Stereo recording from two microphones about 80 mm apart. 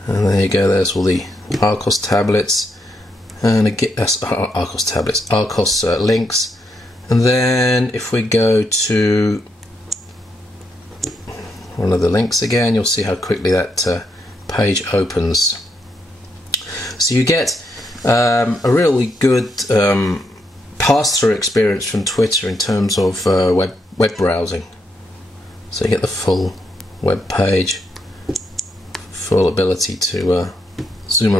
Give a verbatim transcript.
And there you go, there's all the Archos tablets, and again, that's uh, Archos tablets, Archos uh, links. And then if we go to one of the links again, you'll see how quickly that uh, page opens. So you get um, a really good um, pass-through experience from Twitter in terms of uh, web web browsing. So you get the full web page, full ability to uh, zoom around.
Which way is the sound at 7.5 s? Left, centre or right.
Centre.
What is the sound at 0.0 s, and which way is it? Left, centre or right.
Speech, left.